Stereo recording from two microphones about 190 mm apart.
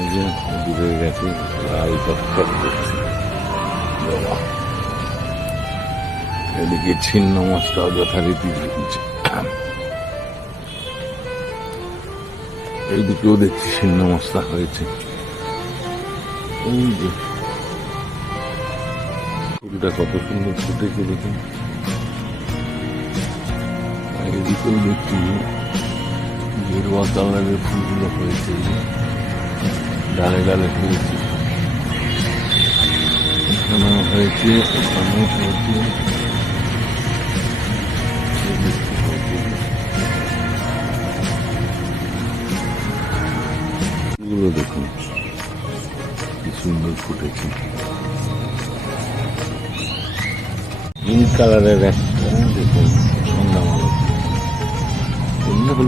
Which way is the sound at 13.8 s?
Centre (ahead or behind).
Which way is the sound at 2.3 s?
20° right (ahead or behind).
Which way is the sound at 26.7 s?
Centre (ahead or behind).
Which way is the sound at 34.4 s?
Centre (ahead or behind).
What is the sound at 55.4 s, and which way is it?
Vehicle, centre (ahead or behind).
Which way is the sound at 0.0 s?
Centre (ahead or behind).